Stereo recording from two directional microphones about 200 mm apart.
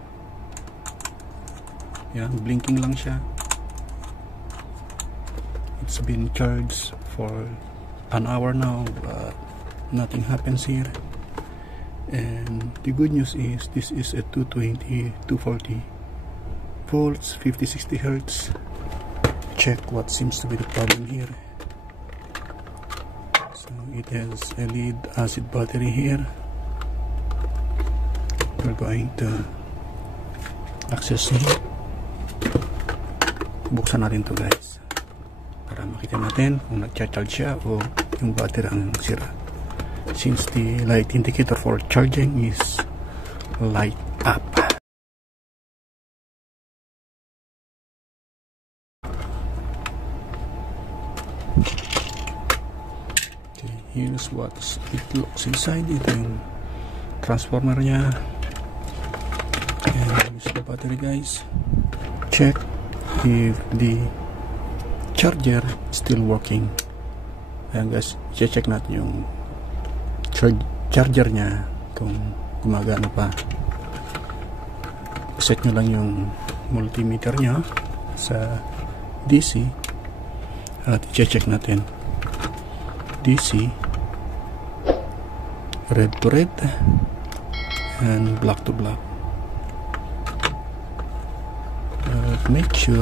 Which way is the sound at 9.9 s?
25° right (ahead or behind).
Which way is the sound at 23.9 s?
15° right (ahead or behind).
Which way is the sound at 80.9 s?
35° right (ahead or behind).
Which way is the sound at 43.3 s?
10° right (ahead or behind).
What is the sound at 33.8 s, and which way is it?
Speech, 10° right (ahead or behind).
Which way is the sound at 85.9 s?
30° right (ahead or behind).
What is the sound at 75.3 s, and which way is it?
Speech, 25° right (ahead or behind).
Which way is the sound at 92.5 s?
25° right (ahead or behind).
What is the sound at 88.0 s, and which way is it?
Speech, 35° right (ahead or behind).